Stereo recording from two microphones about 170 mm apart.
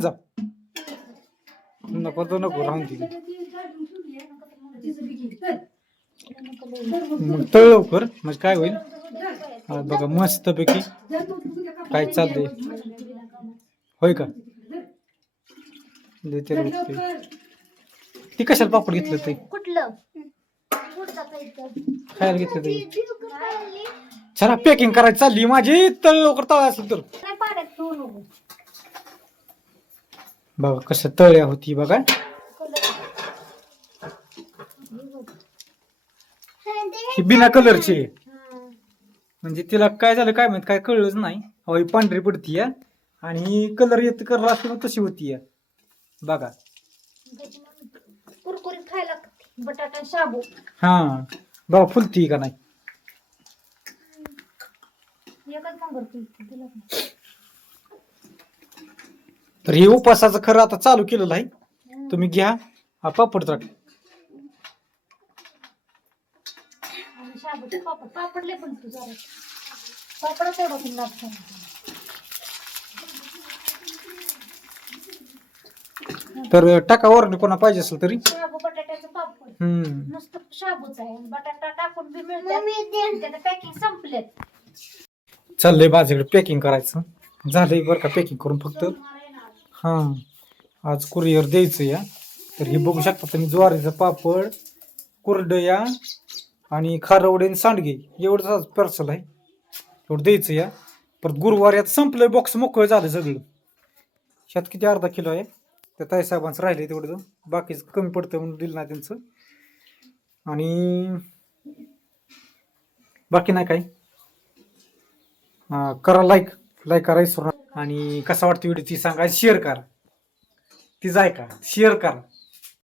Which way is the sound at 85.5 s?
10° left (ahead or behind).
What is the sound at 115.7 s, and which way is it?
Speech, centre (ahead or behind).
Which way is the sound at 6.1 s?
Centre (ahead or behind).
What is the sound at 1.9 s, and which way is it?
Speech, 5° right (ahead or behind).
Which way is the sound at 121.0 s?
10° left (ahead or behind).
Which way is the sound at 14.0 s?
Centre (ahead or behind).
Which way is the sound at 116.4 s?
10° right (ahead or behind).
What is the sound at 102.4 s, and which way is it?
Speech, centre (ahead or behind).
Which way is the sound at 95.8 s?
30° right (ahead or behind).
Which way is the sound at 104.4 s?
5° left (ahead or behind).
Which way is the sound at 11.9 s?
Centre (ahead or behind).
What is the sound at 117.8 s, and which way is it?
Speech, 5° left (ahead or behind).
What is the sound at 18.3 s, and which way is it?
Speech, centre (ahead or behind).